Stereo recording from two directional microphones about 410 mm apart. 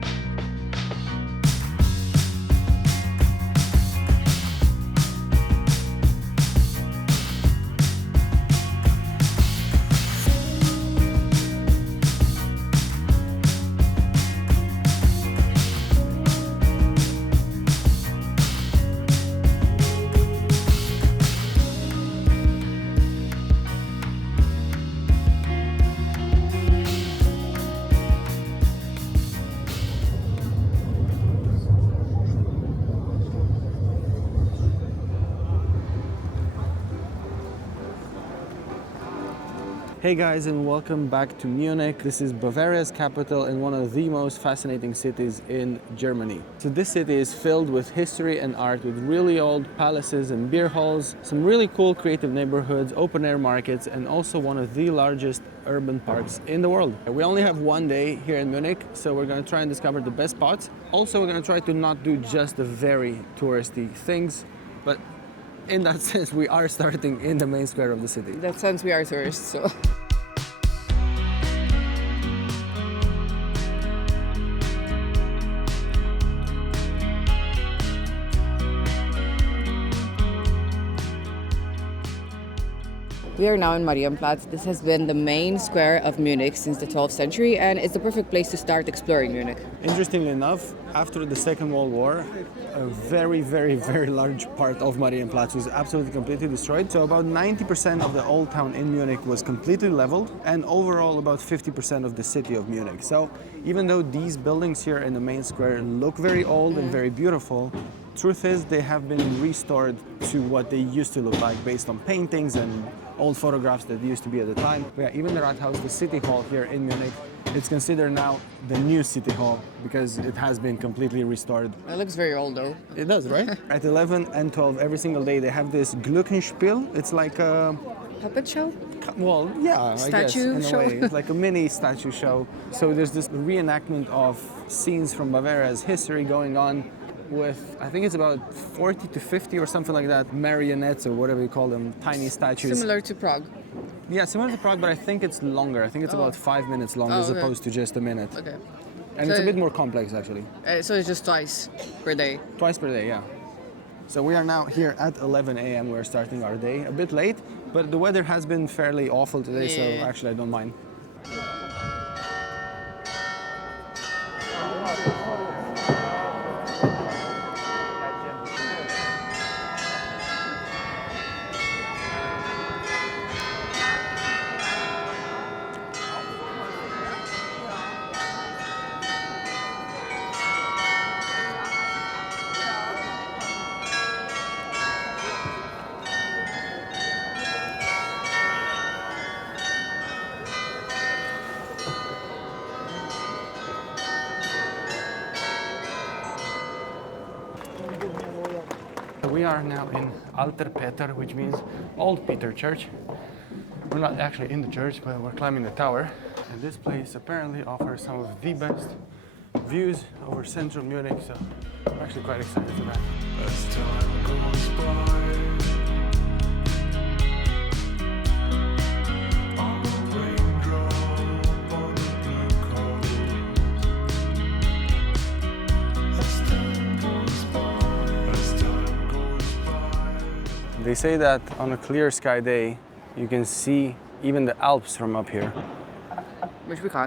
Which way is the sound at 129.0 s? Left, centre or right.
Right.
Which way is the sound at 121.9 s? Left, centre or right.
Left.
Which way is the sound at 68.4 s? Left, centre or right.
Centre.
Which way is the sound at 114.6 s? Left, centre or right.
Right.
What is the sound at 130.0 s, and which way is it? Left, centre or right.
Speech, left.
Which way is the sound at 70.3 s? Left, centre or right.
Centre.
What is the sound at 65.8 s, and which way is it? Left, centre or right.
A man's voice, right.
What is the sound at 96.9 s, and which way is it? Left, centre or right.
Speech, right.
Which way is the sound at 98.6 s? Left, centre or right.
Right.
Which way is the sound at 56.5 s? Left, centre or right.
Centre.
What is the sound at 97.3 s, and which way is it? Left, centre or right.
A man's voice, right.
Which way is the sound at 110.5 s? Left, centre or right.
Right.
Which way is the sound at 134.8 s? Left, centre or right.
Right.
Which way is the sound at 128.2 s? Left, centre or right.
Left.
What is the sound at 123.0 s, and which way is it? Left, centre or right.
Speech, right.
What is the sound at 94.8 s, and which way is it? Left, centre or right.
A man's voice, right.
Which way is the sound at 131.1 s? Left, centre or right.
Right.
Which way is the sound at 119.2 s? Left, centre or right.
Right.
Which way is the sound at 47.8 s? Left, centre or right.
Centre.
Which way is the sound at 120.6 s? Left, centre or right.
Right.